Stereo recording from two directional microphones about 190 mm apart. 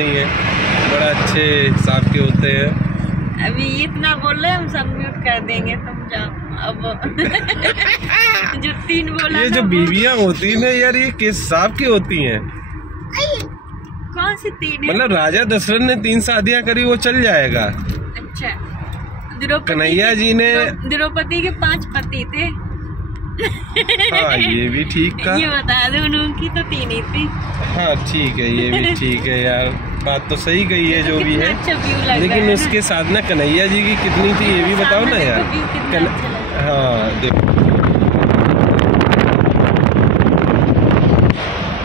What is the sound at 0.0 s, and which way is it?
Speech, 50° right (ahead or behind).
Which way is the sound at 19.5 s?
15° right (ahead or behind).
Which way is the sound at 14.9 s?
15° right (ahead or behind).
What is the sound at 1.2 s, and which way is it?
Speech, 10° right (ahead or behind).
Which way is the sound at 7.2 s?
15° right (ahead or behind).